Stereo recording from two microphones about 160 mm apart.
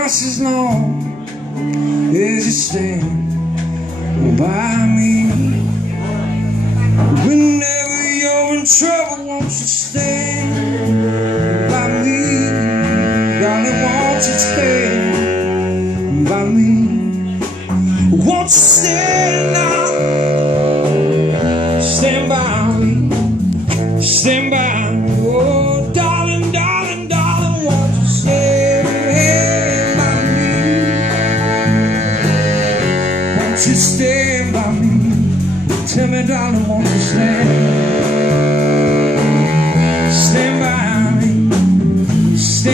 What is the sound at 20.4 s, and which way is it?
Music, 35° right (ahead or behind).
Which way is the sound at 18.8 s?
50° right (ahead or behind).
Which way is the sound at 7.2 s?
65° right (ahead or behind).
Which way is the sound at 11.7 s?
55° right (ahead or behind).